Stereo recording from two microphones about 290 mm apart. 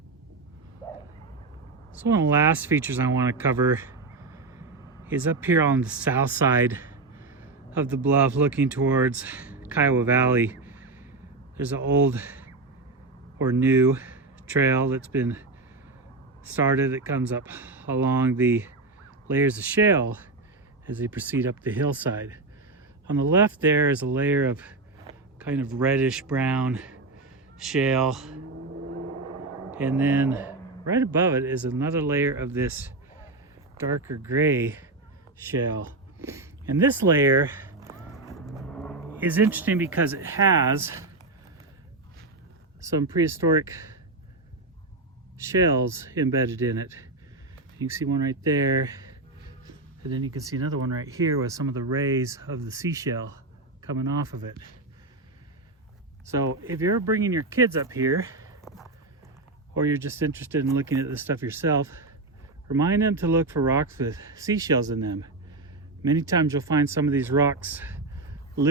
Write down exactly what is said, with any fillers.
So one of the last features I want to cover is up here on the south side of the bluff looking towards Kiowa Valley. There's an old or new trail that's been started. It comes up along the layers of shale as they proceed up the hillside. On the left there is a layer of kind of reddish brown shale, and then right above it is another layer of this darker gray shale. And this layer is interesting because it has some prehistoric shells embedded in it. You can see one right there, and then you can see another one right here with some of the rays of the seashell coming off of it. So if you're bringing your kids up here, or you're just interested in looking at this stuff yourself, remind them to look for rocks with seashells in them. Many times you'll find some of these rocks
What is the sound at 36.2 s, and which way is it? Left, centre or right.
Speech, centre.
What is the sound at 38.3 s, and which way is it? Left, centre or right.
Vehicle, centre.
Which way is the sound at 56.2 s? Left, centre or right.
Centre.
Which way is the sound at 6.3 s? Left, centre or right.
Left.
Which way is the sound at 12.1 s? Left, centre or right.
Centre.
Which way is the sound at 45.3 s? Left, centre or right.
Centre.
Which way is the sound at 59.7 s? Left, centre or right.
Centre.